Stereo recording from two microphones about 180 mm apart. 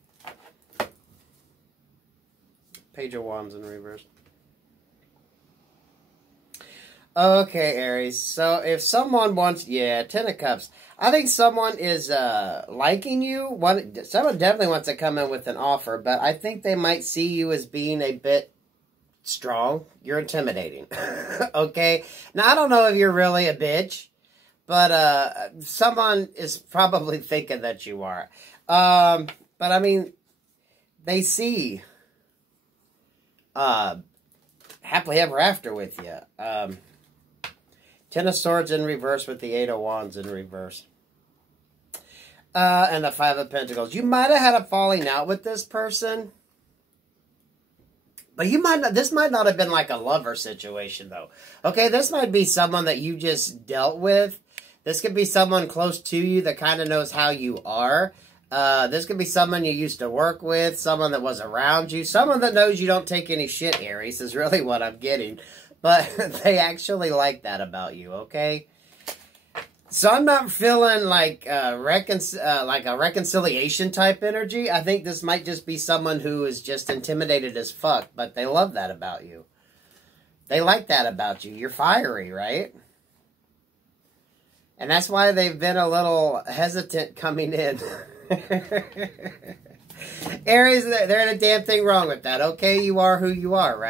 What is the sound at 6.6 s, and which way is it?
Speech, 10° right (ahead or behind).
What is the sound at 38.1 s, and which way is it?
Speech, 10° right (ahead or behind).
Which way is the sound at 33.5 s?
15° right (ahead or behind).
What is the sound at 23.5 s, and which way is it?
Speech, 15° right (ahead or behind).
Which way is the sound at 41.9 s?
10° right (ahead or behind).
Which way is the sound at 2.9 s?
10° right (ahead or behind).